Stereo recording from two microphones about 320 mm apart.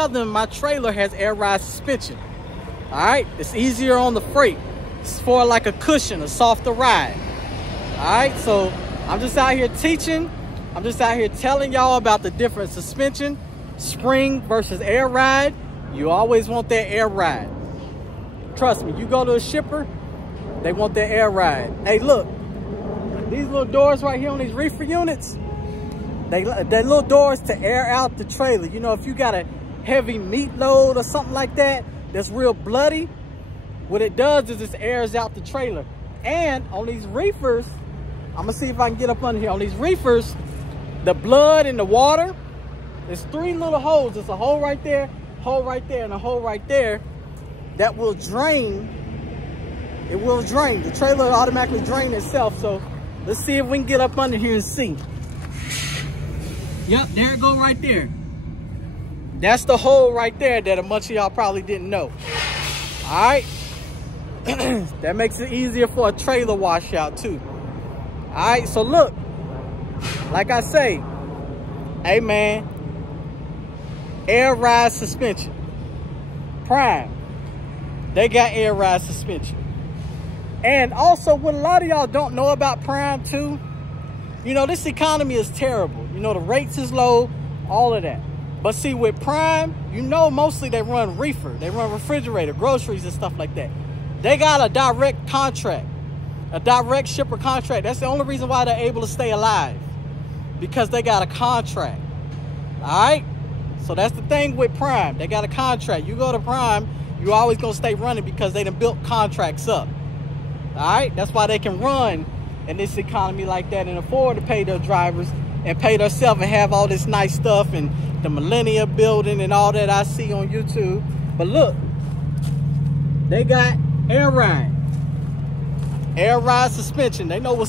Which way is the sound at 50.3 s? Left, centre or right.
Centre.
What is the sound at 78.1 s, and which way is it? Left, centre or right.
Speech, centre.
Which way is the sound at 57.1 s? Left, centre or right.
Left.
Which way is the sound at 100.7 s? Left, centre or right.
Centre.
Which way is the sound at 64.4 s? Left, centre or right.
Centre.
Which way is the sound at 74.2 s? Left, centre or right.
Centre.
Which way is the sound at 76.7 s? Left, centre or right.
Centre.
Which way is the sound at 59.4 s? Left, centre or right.
Centre.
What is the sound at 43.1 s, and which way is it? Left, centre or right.
Speech, centre.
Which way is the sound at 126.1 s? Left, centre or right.
Centre.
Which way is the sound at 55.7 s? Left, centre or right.
Right.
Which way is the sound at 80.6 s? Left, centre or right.
Centre.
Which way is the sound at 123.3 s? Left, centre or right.
Centre.